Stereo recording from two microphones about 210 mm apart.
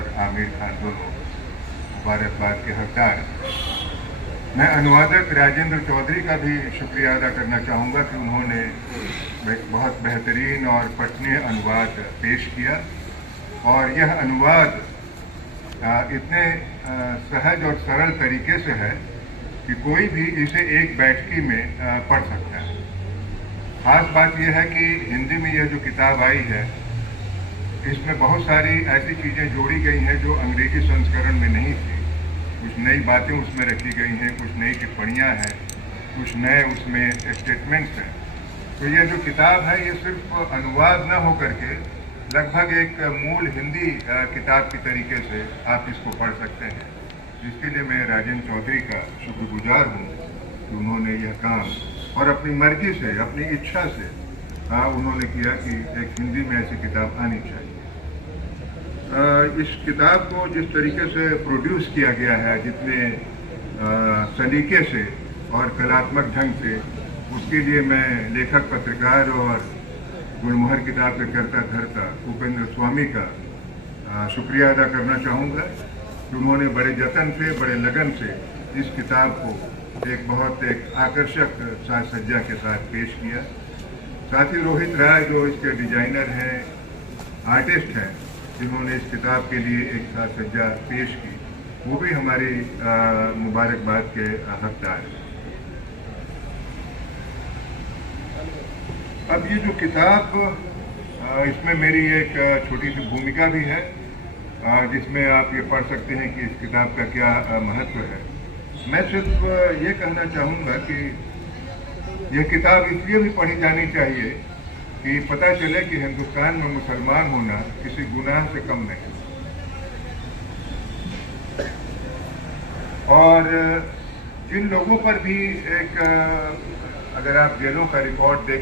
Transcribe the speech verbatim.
आमिर खान दोनों मुबारकबाद के हकदार। मैं अनुवादक राजेंद्र चौधरी का भी शुक्रिया अदा करना चाहूँगा कि उन्होंने बहुत बेहतरीन और पठनीय अनुवाद पेश किया और यह अनुवाद इतने सहज और सरल तरीके से है कि कोई भी इसे एक बैठकी में पढ़ सकता है। खास बात यह है कि हिंदी में यह जो किताब आई है इसमें बहुत सारी ऐसी चीज़ें जोड़ी गई हैं जो अंग्रेजी संस्करण में नहीं थी। कुछ नई बातें उसमें रखी गई हैं, कुछ नई टिप्पणियाँ हैं, कुछ नए उसमें स्टेटमेंट्स हैं। तो यह जो किताब है ये सिर्फ अनुवाद न होकर के लगभग एक मूल हिंदी किताब की तरीके से आप इसको पढ़ सकते हैं, जिसके लिए मैं राजेंद्र चौधरी का शुक्रगुजार हूँ कि उन्होंने यह काम और अपनी मर्जी से, अपनी इच्छा से हाँ उन्होंने किया कि एक हिंदी में ऐसी किताब आनी चाहिए। आ, इस किताब को जिस तरीके से प्रोड्यूस किया गया है, जितने सलीके से और कलात्मक ढंग से, उसके लिए मैं लेखक, पत्रकार और गुलमोहर किताब के कर्ता धर्ता उपेंद्र स्वामी का आ, शुक्रिया अदा करना चाहूँगा कि उन्होंने बड़े जतन से, बड़े लगन से इस किताब को एक बहुत एक आकर्षक साज सज्जा के साथ पेश किया। साथ ही रोहित राय जो इसके डिजाइनर हैं, आर्टिस्ट हैं, जिन्होंने इस किताब के लिए एक साज सज्जा पेश की, वो भी हमारी मुबारकबाद के हकदार हैं। अब ये जो किताब, इसमें मेरी एक छोटी सी भूमिका भी है, जिसमें आप ये पढ़ सकते हैं कि इस किताब का क्या महत्व है। मैं सिर्फ ये कहना चाहूँगा कि यह किताब इसलिए भी पढ़ी जानी चाहिए कि पता चले कि हिंदुस्तान में मुसलमान होना किसी गुनाह से कम नहीं। और जिन लोगों पर भी एक, अगर आप जेलों का रिकॉर्ड देखें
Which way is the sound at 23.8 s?
50° left (ahead or behind).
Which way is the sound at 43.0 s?
50° left (ahead or behind).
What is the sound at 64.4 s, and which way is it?
A man's voice, 50° left (ahead or behind).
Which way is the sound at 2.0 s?
45° left (ahead or behind).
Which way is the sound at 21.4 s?
50° left (ahead or behind).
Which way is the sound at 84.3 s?
50° left (ahead or behind).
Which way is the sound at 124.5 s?
50° left (ahead or behind).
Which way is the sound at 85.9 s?
50° left (ahead or behind).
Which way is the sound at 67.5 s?
50° left (ahead or behind).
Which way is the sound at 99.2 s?
50° left (ahead or behind).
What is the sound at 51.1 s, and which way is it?
A man's voice, 45° left (ahead or behind).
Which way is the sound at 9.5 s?
45° left (ahead or behind).